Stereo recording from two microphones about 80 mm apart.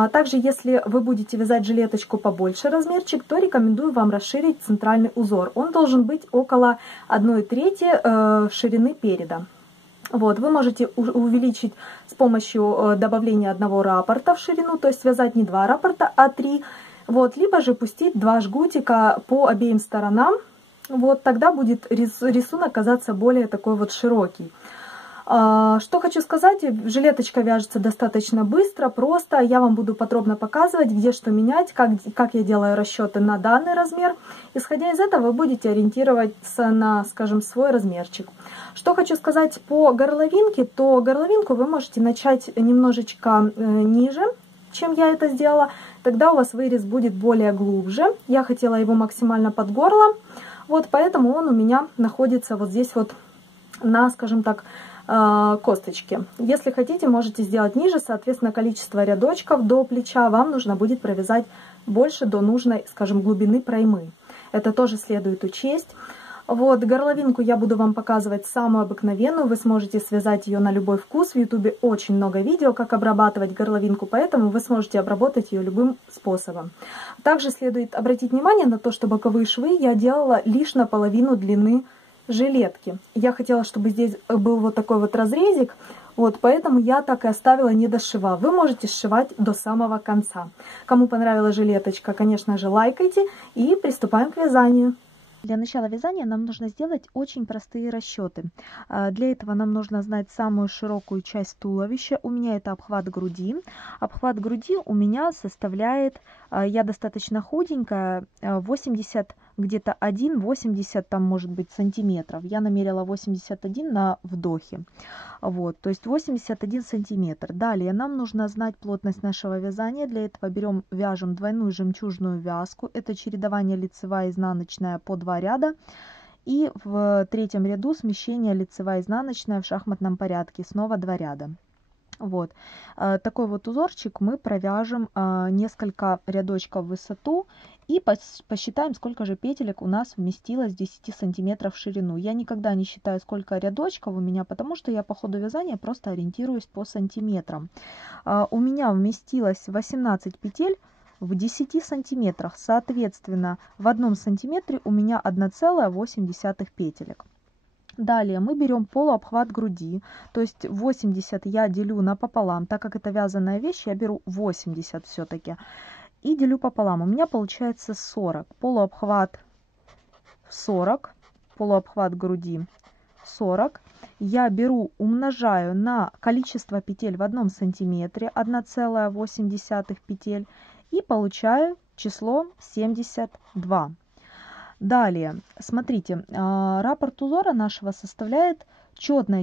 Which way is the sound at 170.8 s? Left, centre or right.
Left.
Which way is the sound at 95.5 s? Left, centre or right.
Left.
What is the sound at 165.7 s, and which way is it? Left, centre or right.
Speech, left.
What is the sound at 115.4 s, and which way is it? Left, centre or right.
Speech, left.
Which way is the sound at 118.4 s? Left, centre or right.
Left.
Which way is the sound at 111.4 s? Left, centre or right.
Left.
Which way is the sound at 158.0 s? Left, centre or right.
Left.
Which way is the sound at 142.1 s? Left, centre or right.
Left.